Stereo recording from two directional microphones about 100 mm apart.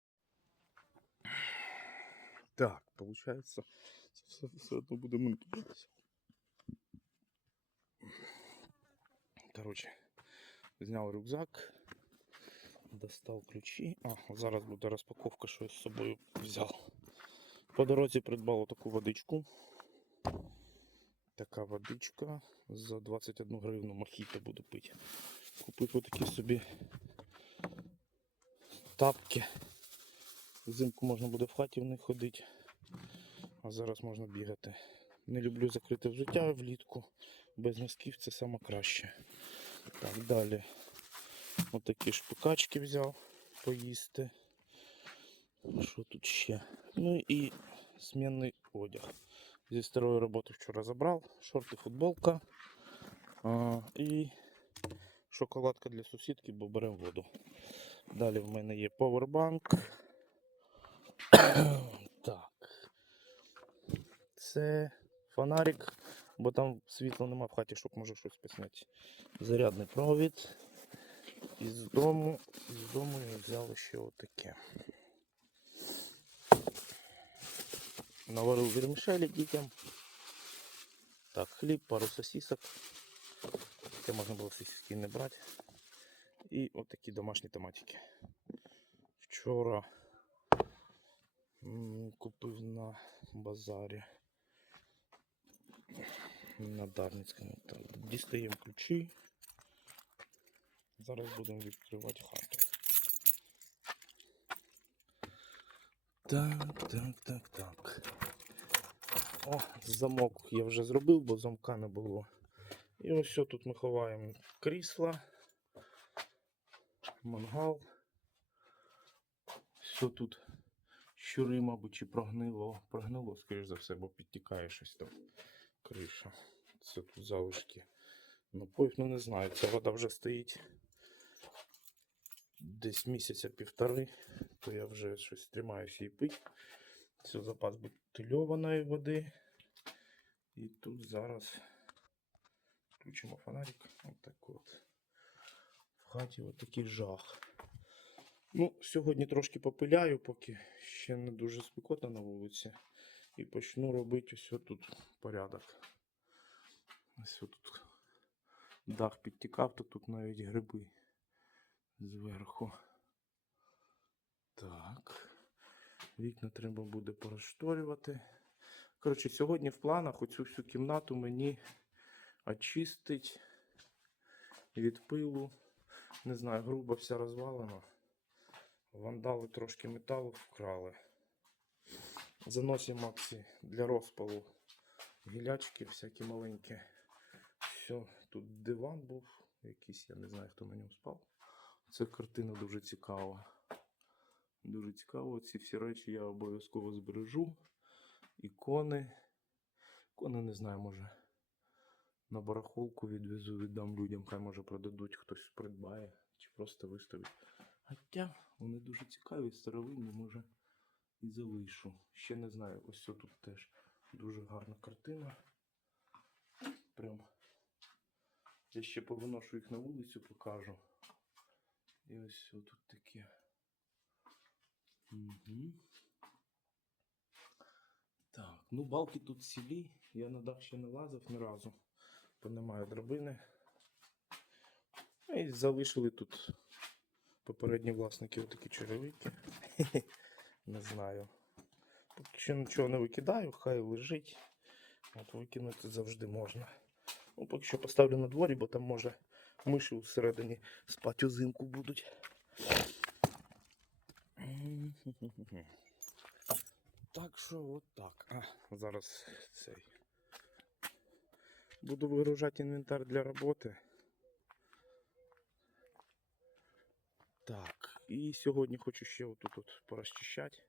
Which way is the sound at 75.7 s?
30° right (ahead or behind).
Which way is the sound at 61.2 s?
60° right (ahead or behind).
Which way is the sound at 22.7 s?
55° right (ahead or behind).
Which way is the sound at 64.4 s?
35° right (ahead or behind).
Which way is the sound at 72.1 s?
20° right (ahead or behind).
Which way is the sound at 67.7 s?
40° right (ahead or behind).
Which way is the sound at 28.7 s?
60° right (ahead or behind).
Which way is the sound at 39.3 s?
90° right.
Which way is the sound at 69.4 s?
75° right (ahead or behind).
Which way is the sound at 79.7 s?
5° right (ahead or behind).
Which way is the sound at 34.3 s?
45° right (ahead or behind).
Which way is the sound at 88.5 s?
35° right (ahead or behind).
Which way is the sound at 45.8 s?
70° right (ahead or behind).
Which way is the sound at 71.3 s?
55° right (ahead or behind).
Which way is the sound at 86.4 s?
40° right (ahead or behind).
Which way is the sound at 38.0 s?
90° right.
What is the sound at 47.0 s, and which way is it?
Speech, 65° right (ahead or behind).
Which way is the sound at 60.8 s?
85° right.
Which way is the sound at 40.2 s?
90° right.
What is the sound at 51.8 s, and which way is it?
Speech, 65° right (ahead or behind).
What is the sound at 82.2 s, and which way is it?
Speech, 35° right (ahead or behind).